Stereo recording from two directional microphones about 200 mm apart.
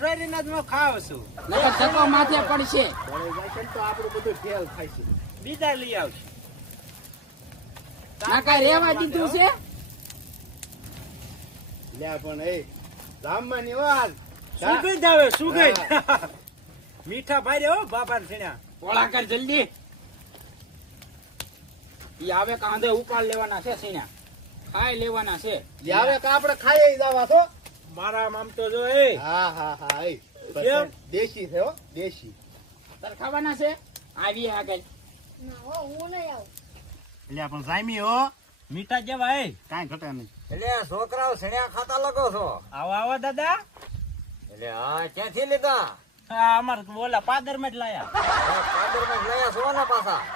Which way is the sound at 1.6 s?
20° right (ahead or behind).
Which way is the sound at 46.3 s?
Centre (ahead or behind).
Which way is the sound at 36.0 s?
30° right (ahead or behind).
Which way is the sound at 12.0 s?
20° right (ahead or behind).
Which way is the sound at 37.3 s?
10° right (ahead or behind).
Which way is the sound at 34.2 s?
25° right (ahead or behind).